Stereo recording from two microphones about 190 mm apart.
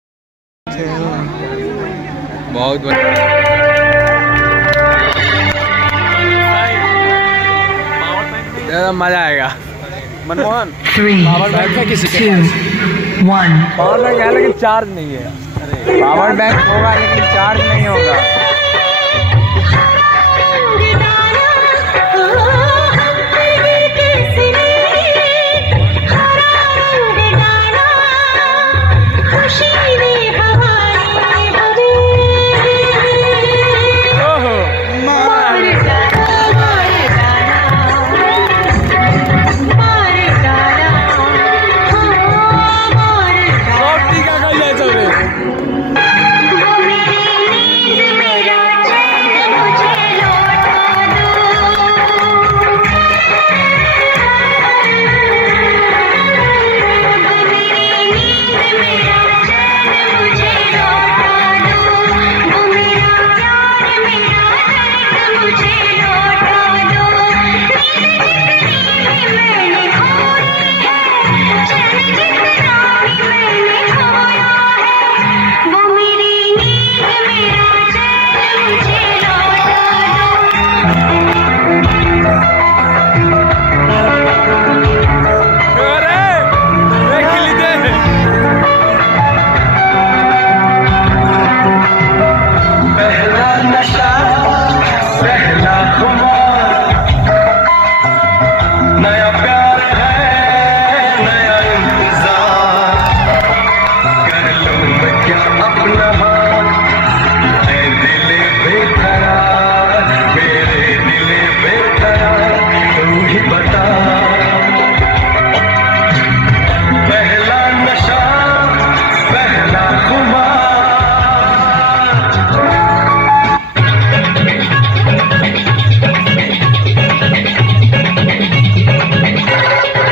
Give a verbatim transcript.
बहुत मजा आएगा। मनमोहन पावर बैंक है किसी के वन पावर बैंक है लेकिन चार्ज नहीं है। पावर बैंक होगा लेकिन चार्ज नहीं होगा।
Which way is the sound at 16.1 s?
15° right (ahead or behind).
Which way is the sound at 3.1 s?
60° left (ahead or behind).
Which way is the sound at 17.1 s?
65° left (ahead or behind).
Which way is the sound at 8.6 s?
5° right (ahead or behind).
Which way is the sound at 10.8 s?
65° left (ahead or behind).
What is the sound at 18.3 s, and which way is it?
Music, 65° left (ahead or behind).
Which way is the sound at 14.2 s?
5° left (ahead or behind).